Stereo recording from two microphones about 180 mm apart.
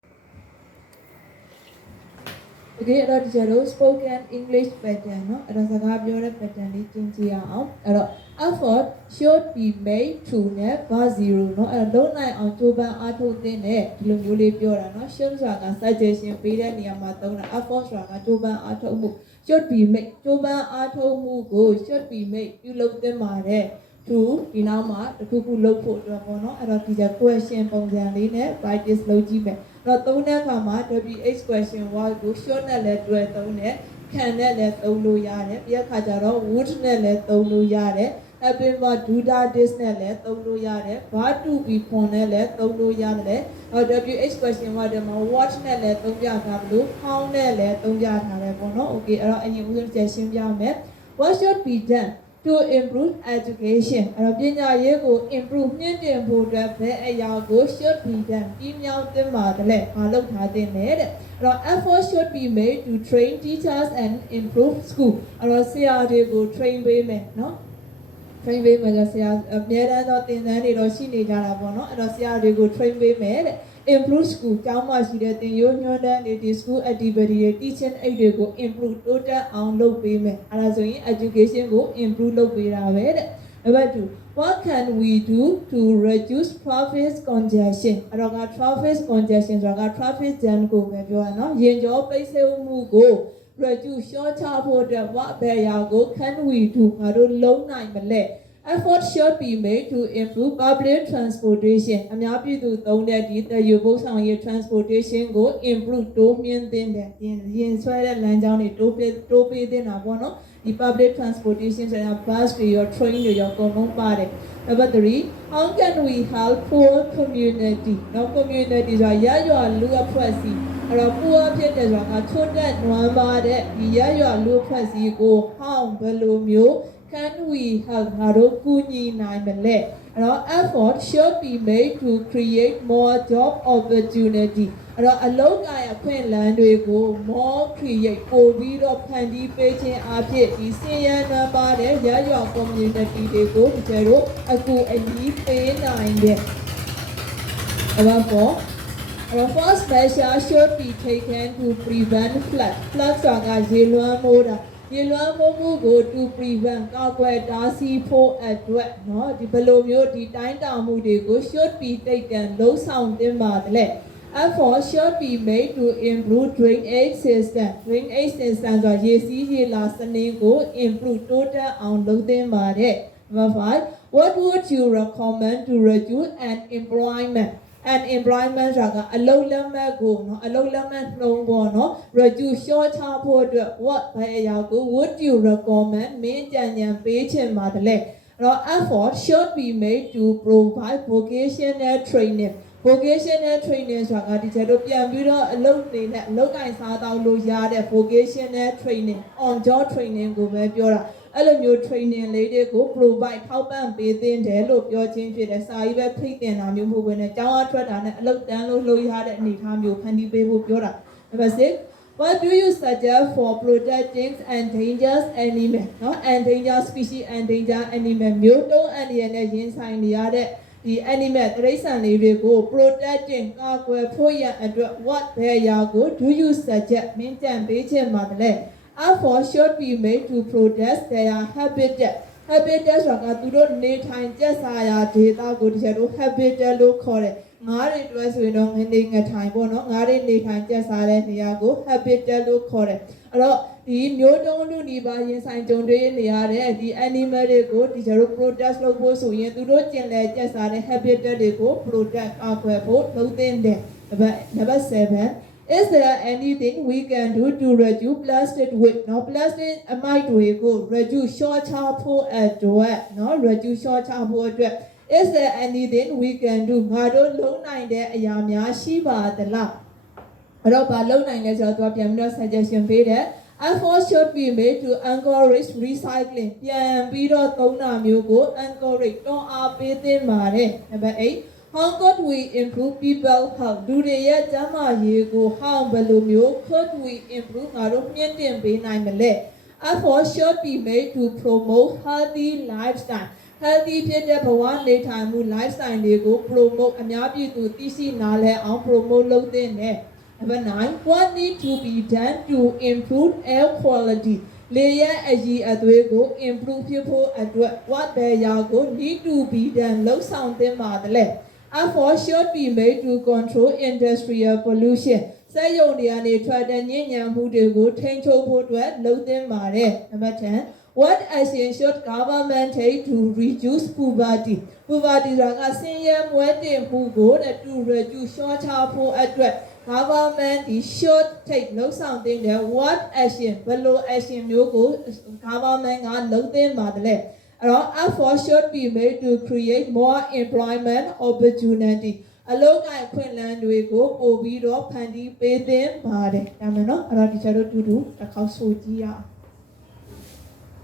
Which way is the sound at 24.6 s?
55° right (ahead or behind).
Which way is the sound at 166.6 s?
55° right (ahead or behind).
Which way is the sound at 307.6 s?
55° right (ahead or behind).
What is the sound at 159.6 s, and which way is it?
A woman's voice, 55° right (ahead or behind).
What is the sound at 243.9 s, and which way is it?
Speech, 55° right (ahead or behind).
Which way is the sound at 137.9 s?
55° right (ahead or behind).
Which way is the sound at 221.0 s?
55° right (ahead or behind).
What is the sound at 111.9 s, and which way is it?
Speech, 55° right (ahead or behind).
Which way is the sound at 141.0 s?
55° right (ahead or behind).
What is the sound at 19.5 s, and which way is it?
A woman's voice, 55° right (ahead or behind).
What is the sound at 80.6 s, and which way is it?
A woman's voice, 55° right (ahead or behind).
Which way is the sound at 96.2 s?
55° right (ahead or behind).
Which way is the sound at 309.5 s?
55° right (ahead or behind).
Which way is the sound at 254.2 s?
55° right (ahead or behind).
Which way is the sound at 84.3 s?
55° right (ahead or behind).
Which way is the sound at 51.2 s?
55° right (ahead or behind).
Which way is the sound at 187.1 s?
55° right (ahead or behind).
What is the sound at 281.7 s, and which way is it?
A woman's voice, 55° right (ahead or behind).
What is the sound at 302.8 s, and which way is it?
A woman's voice, 55° right (ahead or behind).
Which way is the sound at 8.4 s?
55° right (ahead or behind).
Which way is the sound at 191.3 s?
55° right (ahead or behind).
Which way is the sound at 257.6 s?
55° right (ahead or behind).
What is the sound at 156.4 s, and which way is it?
A woman's voice, 55° right (ahead or behind).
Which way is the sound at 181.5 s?
55° right (ahead or behind).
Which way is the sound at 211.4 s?
55° right (ahead or behind).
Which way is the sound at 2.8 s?
55° right (ahead or behind).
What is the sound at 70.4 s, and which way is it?
A woman's voice, 55° right (ahead or behind).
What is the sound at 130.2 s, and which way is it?
A woman's voice, 55° right (ahead or behind).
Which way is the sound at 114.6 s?
55° right (ahead or behind).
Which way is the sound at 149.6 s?
60° right (ahead or behind).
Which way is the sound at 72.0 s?
55° right (ahead or behind).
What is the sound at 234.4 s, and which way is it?
Speech, 55° right (ahead or behind).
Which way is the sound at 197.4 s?
55° right (ahead or behind).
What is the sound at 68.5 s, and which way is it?
A woman's voice, 55° right (ahead or behind).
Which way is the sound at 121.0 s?
55° right (ahead or behind).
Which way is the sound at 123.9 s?
55° right (ahead or behind).